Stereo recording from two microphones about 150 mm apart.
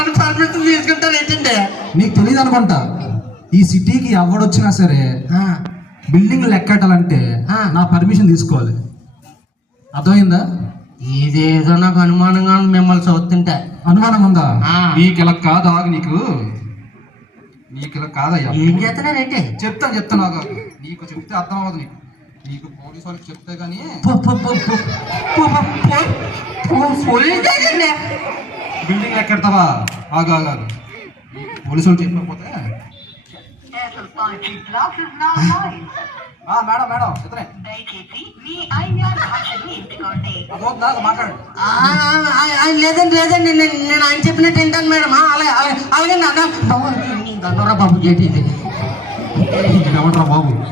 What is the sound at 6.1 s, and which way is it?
A man's voice, 90° left.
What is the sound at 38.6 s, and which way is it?
A man's voice, 90° left.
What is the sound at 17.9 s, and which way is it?
Speech, 90° left.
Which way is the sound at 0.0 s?
90° left.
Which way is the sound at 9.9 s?
90° left.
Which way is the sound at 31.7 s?
90° left.